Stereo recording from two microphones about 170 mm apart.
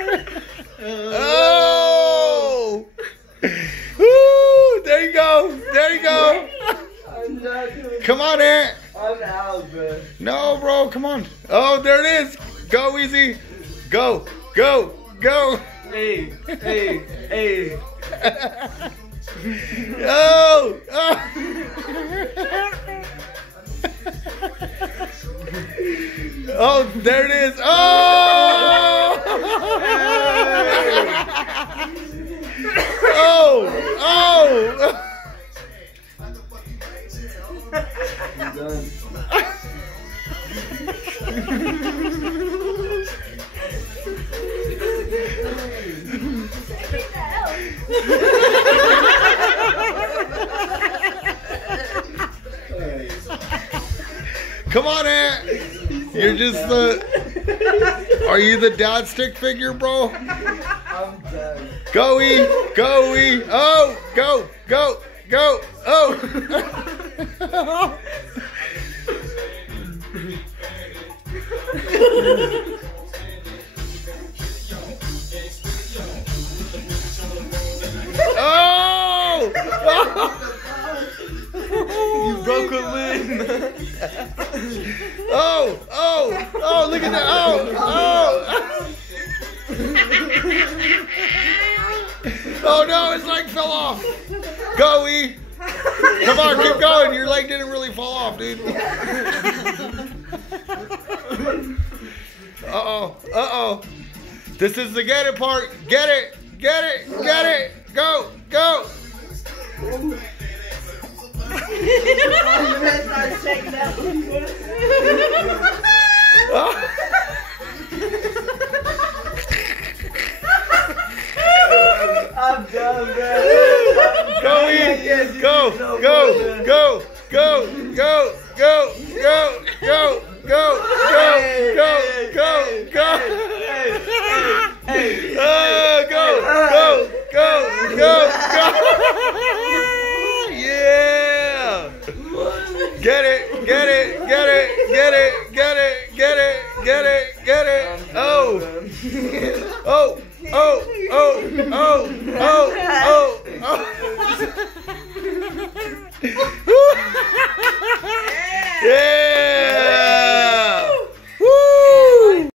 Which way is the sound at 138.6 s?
5° right (ahead or behind).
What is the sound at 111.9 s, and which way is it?
Speech, 40° left (ahead or behind).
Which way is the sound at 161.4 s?
Centre (ahead or behind).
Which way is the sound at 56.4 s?
5° left (ahead or behind).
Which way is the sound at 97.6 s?
5° right (ahead or behind).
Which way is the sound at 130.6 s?
5° right (ahead or behind).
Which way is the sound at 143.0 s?
5° right (ahead or behind).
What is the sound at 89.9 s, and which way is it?
Snicker, 35° left (ahead or behind).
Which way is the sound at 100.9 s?
5° left (ahead or behind).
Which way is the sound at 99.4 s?
Centre (ahead or behind).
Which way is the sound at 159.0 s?
Centre (ahead or behind).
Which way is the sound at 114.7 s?
35° left (ahead or behind).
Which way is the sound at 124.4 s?
5° right (ahead or behind).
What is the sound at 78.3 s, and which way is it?
Baby cry, 5° right (ahead or behind).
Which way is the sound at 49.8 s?
5° left (ahead or behind).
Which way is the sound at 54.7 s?
5° left (ahead or behind).